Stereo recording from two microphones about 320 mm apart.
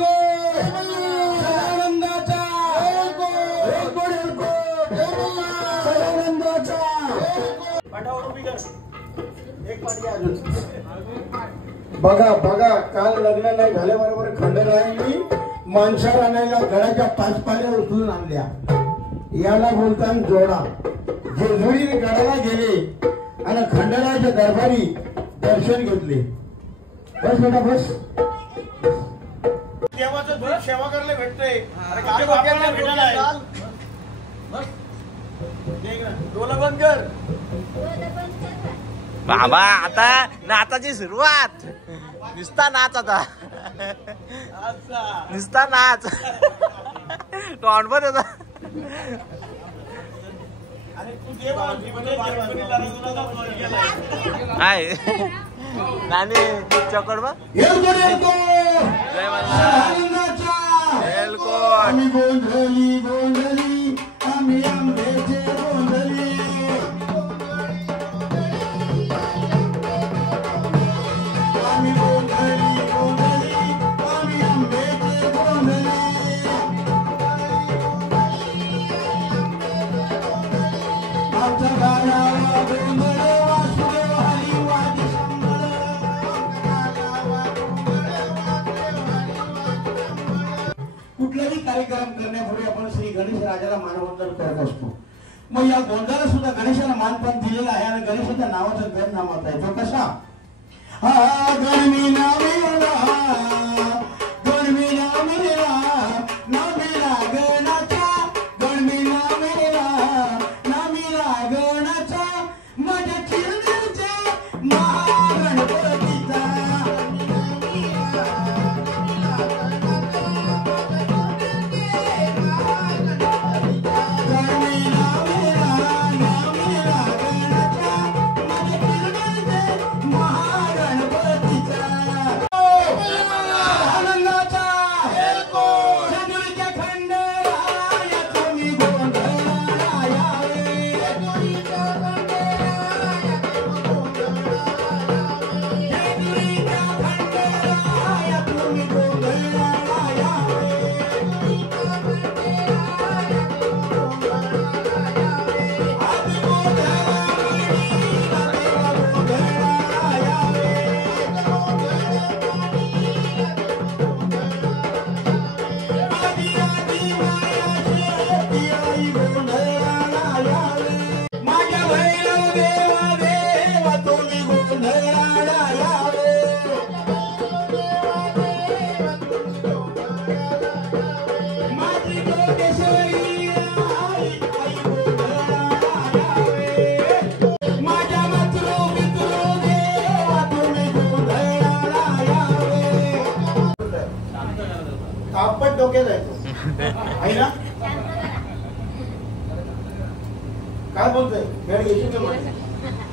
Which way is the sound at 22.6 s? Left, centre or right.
Centre.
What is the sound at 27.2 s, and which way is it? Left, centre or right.
A man's voice, centre.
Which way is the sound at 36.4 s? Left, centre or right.
Centre.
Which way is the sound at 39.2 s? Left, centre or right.
Centre.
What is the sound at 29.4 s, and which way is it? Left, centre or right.
Music, centre.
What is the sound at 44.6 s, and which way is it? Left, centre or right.
A man's voice, centre.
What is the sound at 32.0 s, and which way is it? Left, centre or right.
A man's voice, centre.